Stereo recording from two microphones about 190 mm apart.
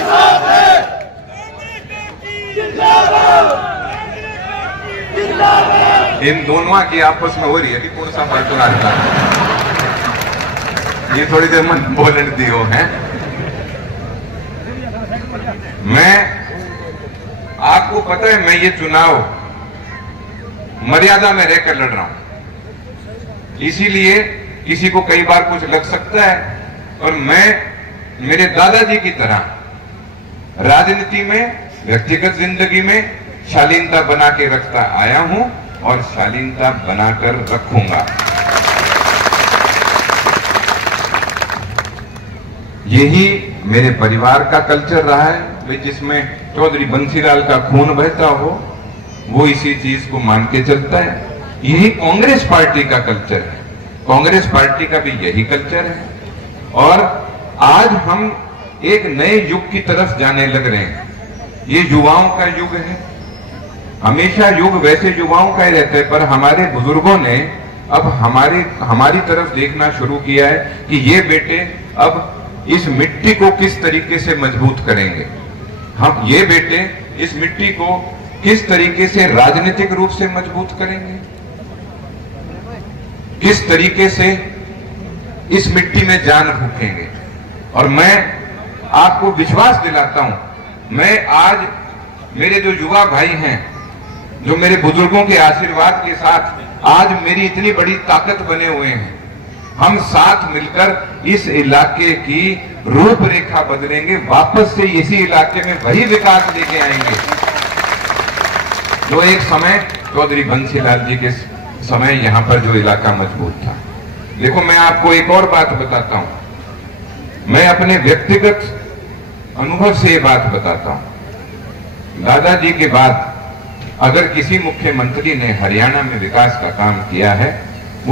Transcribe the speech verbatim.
इन दोनों की आपस में हो रही है कि कौन सा पलटू राजता ये थोड़ी देर मन बोलने दी हो है। मैं आपको पता है मैं ये चुनाव मर्यादा में रहकर लड़ रहा हूं, इसीलिए किसी को कई बार कुछ लग सकता है, और मैं मेरे दादाजी की तरह राजनीति में व्यक्तिगत जिंदगी में शालीनता बना के रखता आया हूं और शालीनता बनाकर रखूंगा। यही मेरे परिवार का कल्चर रहा है, जिसमें चौधरी बंसीलाल का खून बहता हो वो इसी चीज को मान के चलता है। यही कांग्रेस पार्टी का कल्चर है, कांग्रेस पार्टी का भी यही कल्चर है। और आज हम एक नए युग की तरफ जाने लग रहे हैं। ये युवाओं का युग है, हमेशा युग वैसे युवाओं का ही रहता है, पर हमारे बुजुर्गों ने अब हमारे हमारी तरफ देखना शुरू किया है कि ये बेटे अब इस मिट्टी को किस तरीके से मजबूत करेंगे, हम ये बेटे इस मिट्टी को किस तरीके से राजनीतिक रूप से मजबूत करेंगे, किस तरीके से इस मिट्टी में जान फूकेंगे। और मैं आपको विश्वास दिलाता हूं, मैं आज मेरे जो युवा भाई हैं, जो मेरे बुजुर्गों के आशीर्वाद के साथ आज मेरी इतनी बड़ी ताकत बने हुए हैं, हम साथ मिलकर इस इलाके की रूपरेखा बदलेंगे, वापस से इसी इलाके में वही विकास लेके आएंगे जो एक समय चौधरी बंसीलाल जी के समय यहां पर जो इलाका मजबूत था। देखो मैं आपको एक और बात बताता हूं, मैं अपने व्यक्तिगत अनुभव से ये बात बताता हूं। दादाजी के बाद अगर किसी मुख्यमंत्री ने हरियाणा में विकास का काम किया है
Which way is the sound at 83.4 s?
30° left (ahead or behind).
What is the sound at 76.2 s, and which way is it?
A man's voice, 25° left (ahead or behind).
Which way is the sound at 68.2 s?
25° left (ahead or behind).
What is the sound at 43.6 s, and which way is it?
A man's voice, 20° left (ahead or behind).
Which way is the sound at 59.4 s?
30° left (ahead or behind).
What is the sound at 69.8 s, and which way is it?
A man's voice, 30° left (ahead or behind).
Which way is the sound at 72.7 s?
25° left (ahead or behind).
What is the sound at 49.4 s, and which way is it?
A man's voice, 35° left (ahead or behind).